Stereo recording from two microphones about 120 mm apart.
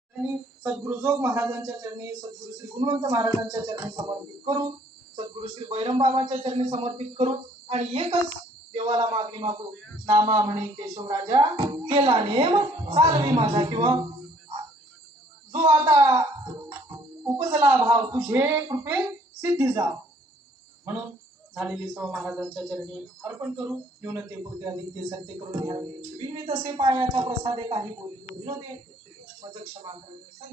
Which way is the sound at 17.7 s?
20° right (ahead or behind).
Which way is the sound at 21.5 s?
5° right (ahead or behind).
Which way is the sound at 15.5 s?
35° right (ahead or behind).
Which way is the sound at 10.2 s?
30° right (ahead or behind).